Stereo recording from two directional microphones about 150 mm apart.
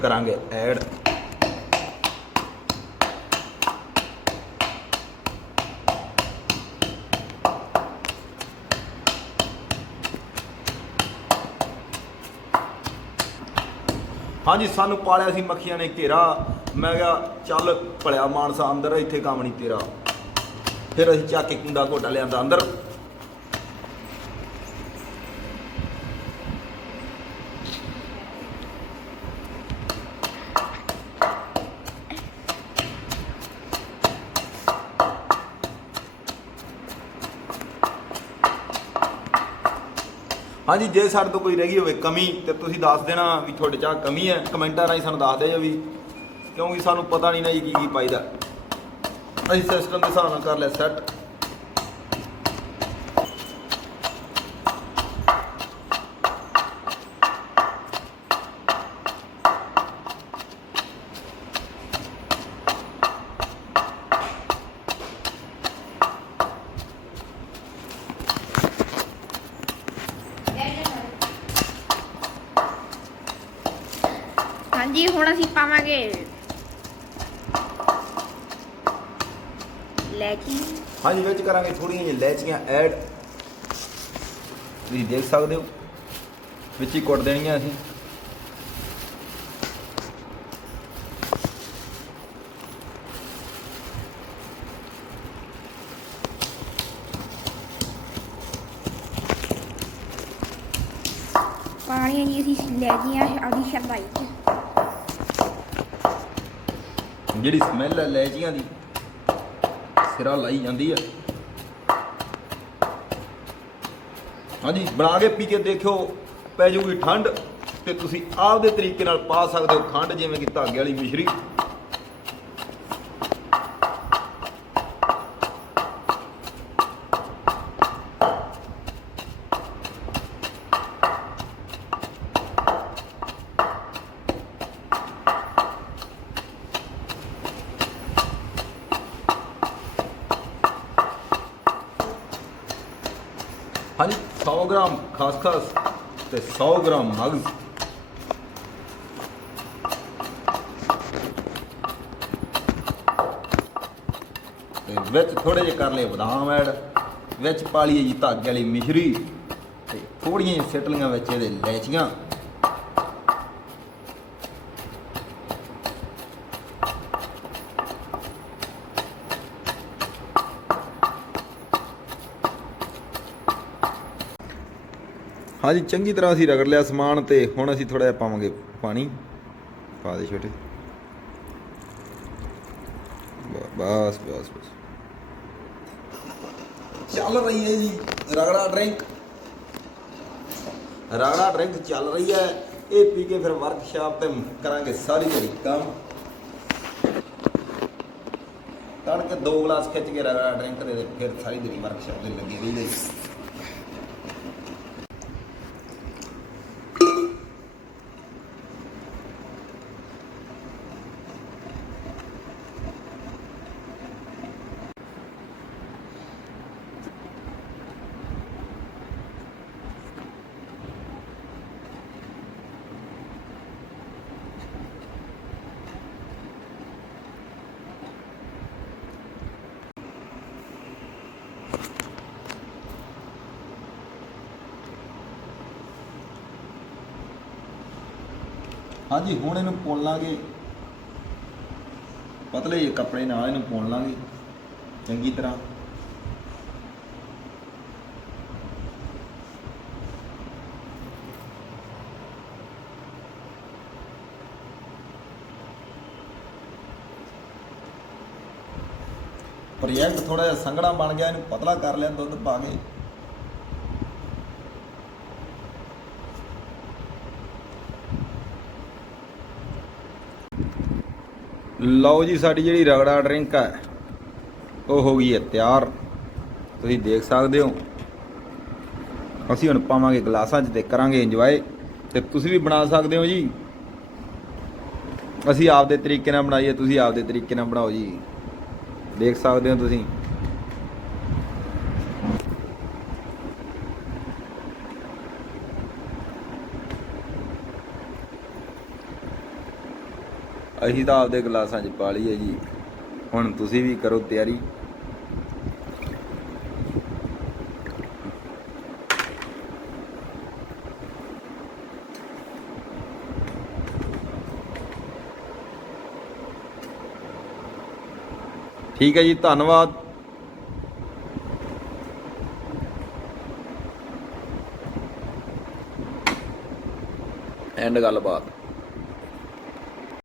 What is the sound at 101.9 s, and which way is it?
A woman's voice, 15° right (ahead or behind).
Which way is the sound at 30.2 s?
15° right (ahead or behind).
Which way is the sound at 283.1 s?
5° right (ahead or behind).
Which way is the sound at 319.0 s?
Centre (ahead or behind).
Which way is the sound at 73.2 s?
10° right (ahead or behind).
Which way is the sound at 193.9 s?
5° right (ahead or behind).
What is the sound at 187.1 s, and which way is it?
Speech, 20° right (ahead or behind).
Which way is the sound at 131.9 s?
20° right (ahead or behind).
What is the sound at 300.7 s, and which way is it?
Speech, 5° left (ahead or behind).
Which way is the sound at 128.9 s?
20° right (ahead or behind).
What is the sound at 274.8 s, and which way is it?
Speech, 5° right (ahead or behind).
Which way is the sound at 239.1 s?
30° right (ahead or behind).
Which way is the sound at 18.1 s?
20° right (ahead or behind).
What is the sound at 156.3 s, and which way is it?
A man's voice, 15° right (ahead or behind).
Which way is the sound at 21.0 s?
20° right (ahead or behind).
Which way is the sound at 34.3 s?
25° right (ahead or behind).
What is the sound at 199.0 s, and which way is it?
A man's voice, 25° right (ahead or behind).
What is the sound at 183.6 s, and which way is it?
Speech, 5° right (ahead or behind).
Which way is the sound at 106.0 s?
10° right (ahead or behind).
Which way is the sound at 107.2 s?
15° right (ahead or behind).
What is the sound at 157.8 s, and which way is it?
Speech, 5° right (ahead or behind).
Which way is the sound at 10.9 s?
15° right (ahead or behind).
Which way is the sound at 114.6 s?
5° right (ahead or behind).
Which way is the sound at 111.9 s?
15° right (ahead or behind).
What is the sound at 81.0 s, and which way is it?
Speech, 40° right (ahead or behind).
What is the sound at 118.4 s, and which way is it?
A man's voice, 20° right (ahead or behind).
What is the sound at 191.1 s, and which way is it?
A man's voice, 5° right (ahead or behind).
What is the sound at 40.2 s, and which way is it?
A man's voice, 10° right (ahead or behind).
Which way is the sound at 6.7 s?
15° right (ahead or behind).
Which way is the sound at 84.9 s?
10° right (ahead or behind).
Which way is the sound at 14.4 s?
10° right (ahead or behind).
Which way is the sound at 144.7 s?
15° right (ahead or behind).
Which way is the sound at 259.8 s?
50° right (ahead or behind).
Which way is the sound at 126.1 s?
25° right (ahead or behind).